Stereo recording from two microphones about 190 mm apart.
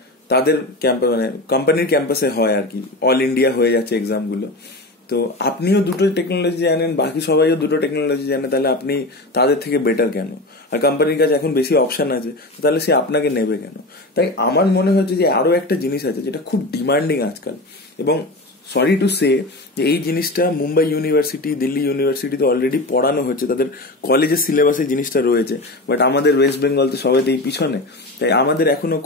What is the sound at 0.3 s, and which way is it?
Speech, 55° left (ahead or behind).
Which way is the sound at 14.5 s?
60° left (ahead or behind).